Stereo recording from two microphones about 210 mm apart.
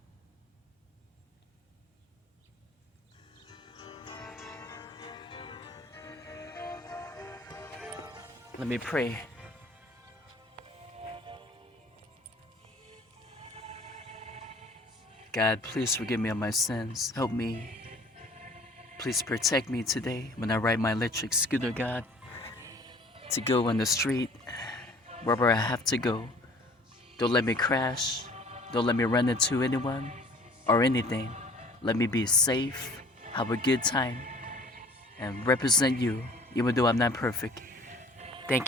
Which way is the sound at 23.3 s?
10° left (ahead or behind).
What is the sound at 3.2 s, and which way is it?
Music, 25° left (ahead or behind).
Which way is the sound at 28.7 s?
20° left (ahead or behind).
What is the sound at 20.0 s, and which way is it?
Speech, 15° left (ahead or behind).